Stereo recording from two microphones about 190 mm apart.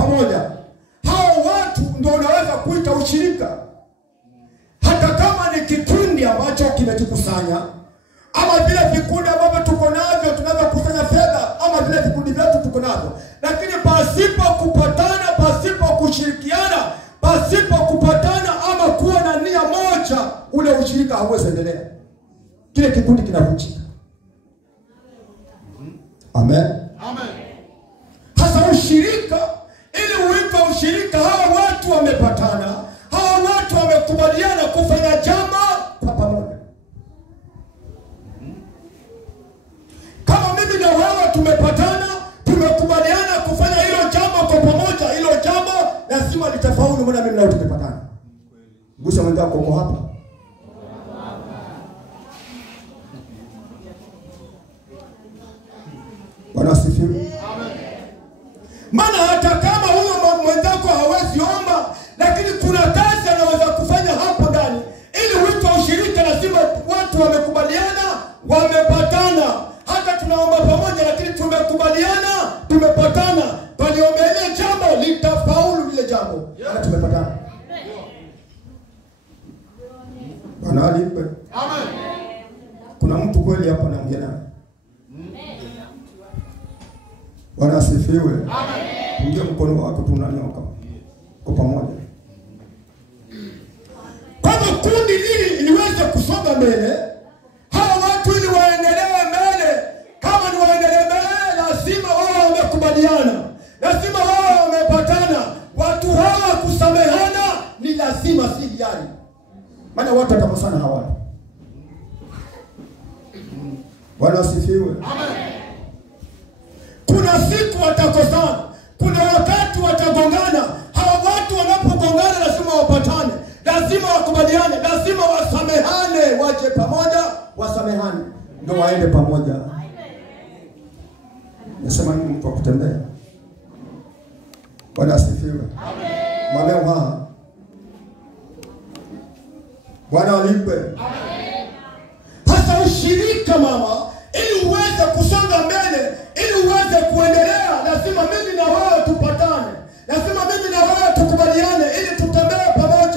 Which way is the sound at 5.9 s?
65° right (ahead or behind).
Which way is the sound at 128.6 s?
30° right (ahead or behind).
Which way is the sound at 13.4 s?
35° right (ahead or behind).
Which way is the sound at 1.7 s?
65° right (ahead or behind).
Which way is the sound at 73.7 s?
65° right (ahead or behind).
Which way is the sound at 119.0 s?
50° right (ahead or behind).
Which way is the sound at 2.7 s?
65° right (ahead or behind).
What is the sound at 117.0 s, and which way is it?
Speech, 50° right (ahead or behind).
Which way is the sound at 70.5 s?
65° right (ahead or behind).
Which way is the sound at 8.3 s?
50° right (ahead or behind).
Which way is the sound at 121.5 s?
35° right (ahead or behind).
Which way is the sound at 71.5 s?
65° right (ahead or behind).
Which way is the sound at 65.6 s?
65° right (ahead or behind).